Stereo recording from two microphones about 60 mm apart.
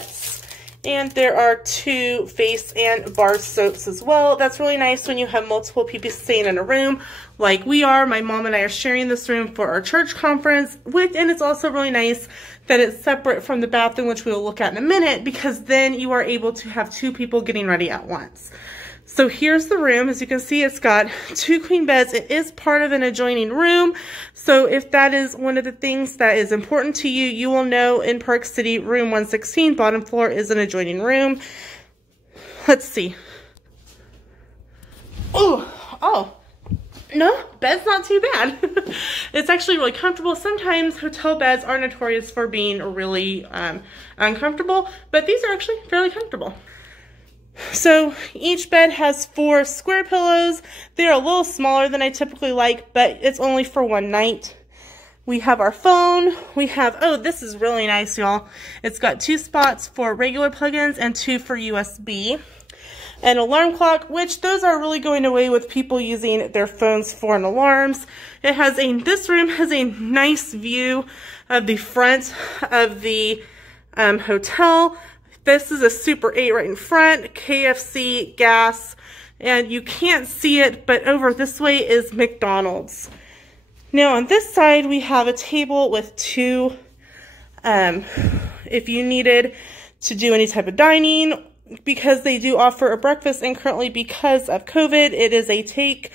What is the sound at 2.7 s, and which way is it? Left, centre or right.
Speech, right.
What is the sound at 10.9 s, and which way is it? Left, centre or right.
Speech, right.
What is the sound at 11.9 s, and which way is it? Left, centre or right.
A woman's voice, centre.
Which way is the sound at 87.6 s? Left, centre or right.
Right.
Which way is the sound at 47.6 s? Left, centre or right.
Centre.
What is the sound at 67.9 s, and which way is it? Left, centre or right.
A woman's voice, centre.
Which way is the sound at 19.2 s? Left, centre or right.
Centre.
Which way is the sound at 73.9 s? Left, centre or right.
Right.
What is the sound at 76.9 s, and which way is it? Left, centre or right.
Speech, right.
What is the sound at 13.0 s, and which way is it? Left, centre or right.
Speech, centre.